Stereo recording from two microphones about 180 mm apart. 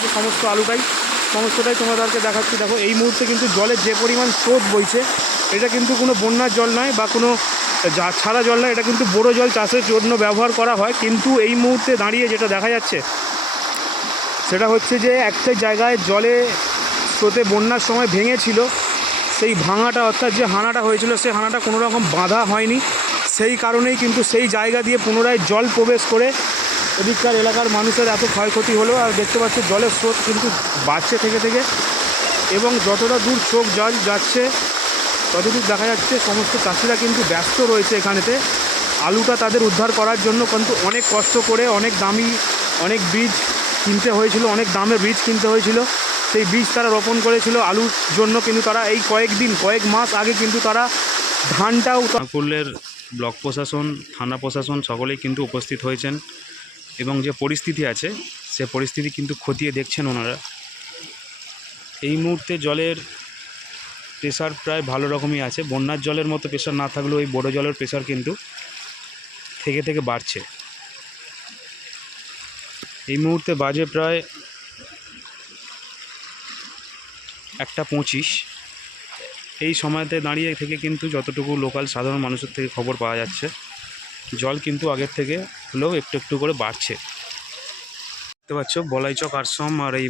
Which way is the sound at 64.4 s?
5° left (ahead or behind).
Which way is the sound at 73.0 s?
5° right (ahead or behind).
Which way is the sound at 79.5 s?
5° right (ahead or behind).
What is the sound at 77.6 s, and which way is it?
Speech, 5° left (ahead or behind).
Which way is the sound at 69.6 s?
5° left (ahead or behind).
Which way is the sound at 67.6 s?
Centre (ahead or behind).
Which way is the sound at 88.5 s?
5° left (ahead or behind).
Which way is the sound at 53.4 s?
25° left (ahead or behind).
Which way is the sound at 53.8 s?
10° left (ahead or behind).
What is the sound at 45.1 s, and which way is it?
Speech, 15° right (ahead or behind).